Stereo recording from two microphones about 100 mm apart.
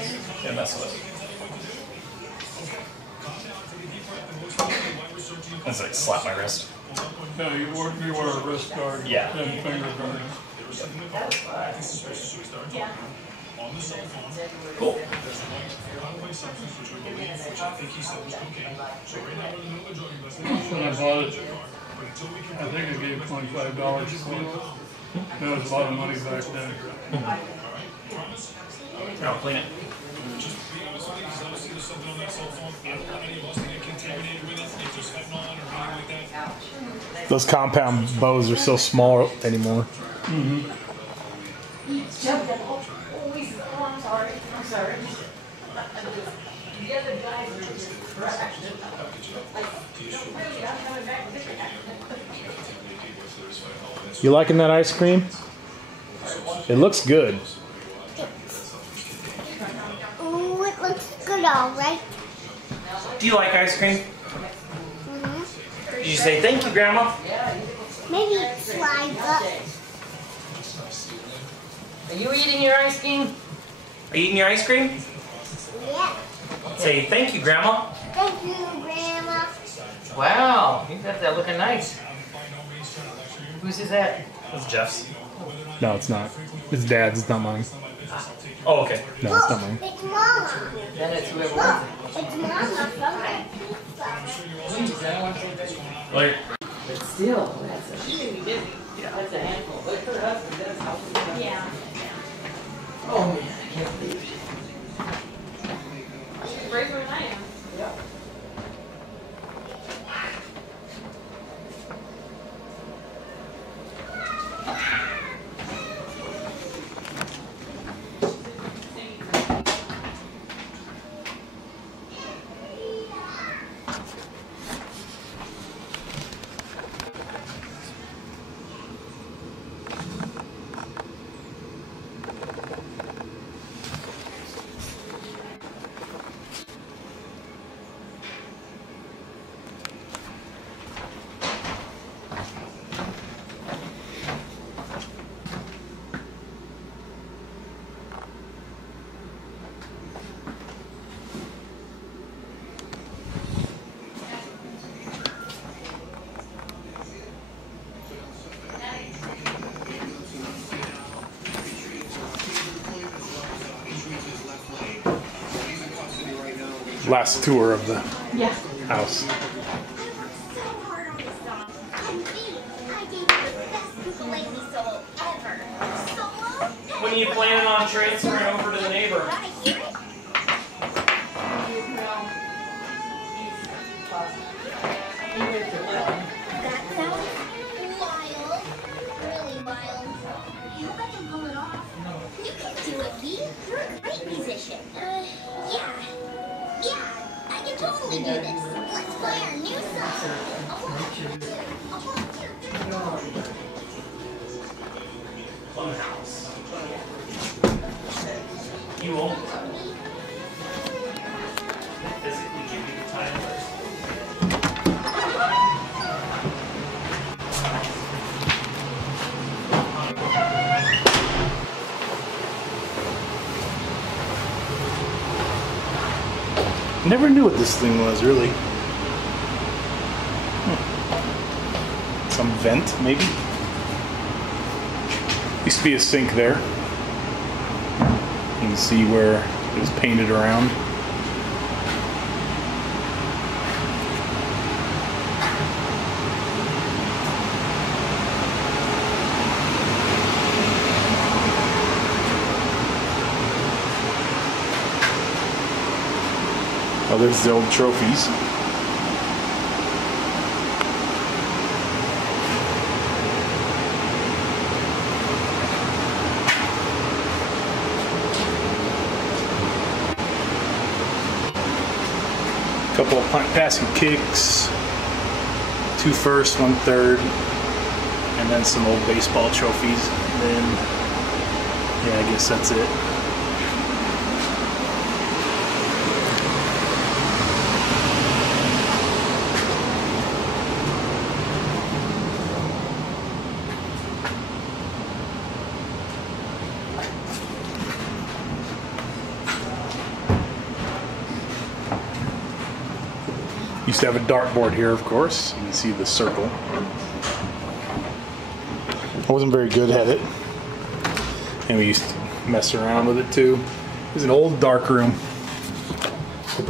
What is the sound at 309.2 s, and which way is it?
Speech, 60° right (ahead or behind).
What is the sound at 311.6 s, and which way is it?
Speech, 35° right (ahead or behind).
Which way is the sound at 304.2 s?
5° right (ahead or behind).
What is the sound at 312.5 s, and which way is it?
Speech, 5° right (ahead or behind).